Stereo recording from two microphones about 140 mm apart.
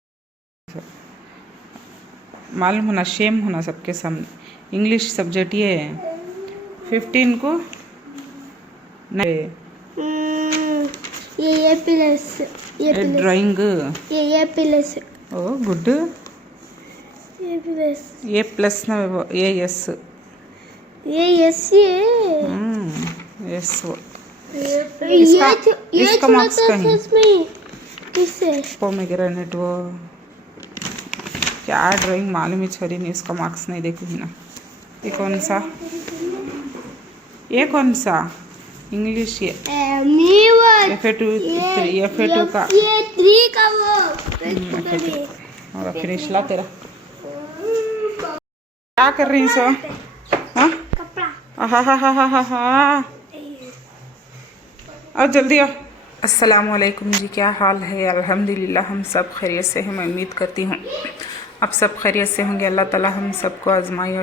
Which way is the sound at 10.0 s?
65° right (ahead or behind).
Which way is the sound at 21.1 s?
45° right (ahead or behind).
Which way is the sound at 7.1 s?
10° right (ahead or behind).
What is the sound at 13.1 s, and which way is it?
Speech, 5° right (ahead or behind).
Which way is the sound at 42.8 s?
25° right (ahead or behind).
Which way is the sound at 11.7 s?
90° right.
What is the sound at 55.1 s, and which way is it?
A woman's voice, 10° left (ahead or behind).